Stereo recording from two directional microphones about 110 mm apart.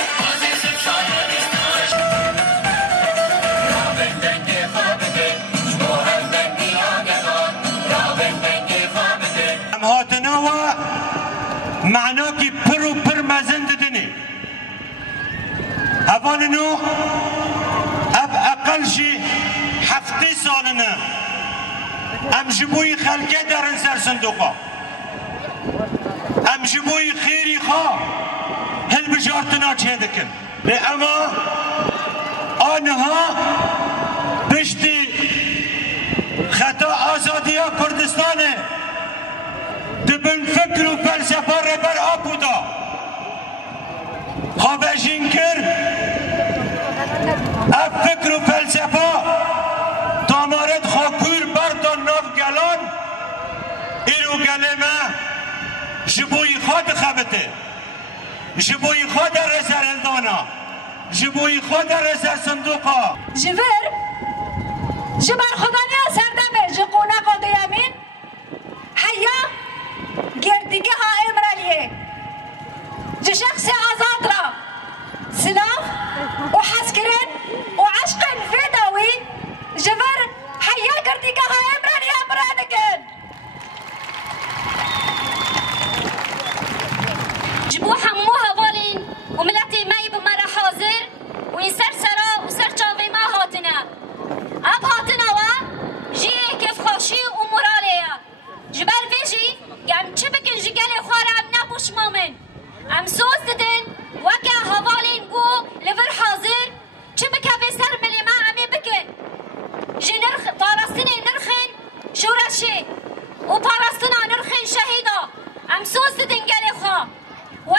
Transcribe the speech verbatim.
هاتناوا معناكي برو بر مزن ددني هفاننو اب اقل شي حفتي سالنا ام جبوي خلقه درن سر صندوقا ام جبوي خيري خا هل بجارتنا چه دكن اما آنها بشتي خطا آزادية كردستانه دبن فكر و فلسفه ربر آبودا خوابشین کر اف فکر و فلسفه تامارد خاکور بردان ناف گلان ایرو گلمه جبوی خود خبته جبوی خود رسر هلدانا جبوی خود رسر صندوقا جبر جبر خدانیا سردمه جقونه قادیمین حیا گردگی ها امرالیه جه شخص آزاد را سلاف و حسکرین و عشق فداوی جبر حیا گردگی ها امرالیه مرادکن جبو همو هوالین و ملتی مایی بمرا حاضر و این سر سرا و سر چاوی ما هاتنه اب هاتنه و جیه کف خوشی و مرالیه جبر بیجی ام چه بکن جگل خوار ام نبوش مامن ام سوز ددن وکه حوالین گو لور حاضر چه بکه بسر ملیما امی بکن جنرخ پاراستن نرخن شورشه و پاراستن نرخن شهیدا ام سوز ددن گل خواه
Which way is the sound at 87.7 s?
20° right (ahead or behind).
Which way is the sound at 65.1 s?
25° right (ahead or behind).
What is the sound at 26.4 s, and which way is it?
A man's voice, 20° right (ahead or behind).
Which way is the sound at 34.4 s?
25° right (ahead or behind).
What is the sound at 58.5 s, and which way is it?
A man's voice, 25° right (ahead or behind).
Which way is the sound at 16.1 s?
25° right (ahead or behind).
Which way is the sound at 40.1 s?
20° right (ahead or behind).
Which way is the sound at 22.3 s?
25° right (ahead or behind).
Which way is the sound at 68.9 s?
25° right (ahead or behind).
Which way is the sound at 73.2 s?
25° right (ahead or behind).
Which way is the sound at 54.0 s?
20° right (ahead or behind).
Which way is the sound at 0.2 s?
15° right (ahead or behind).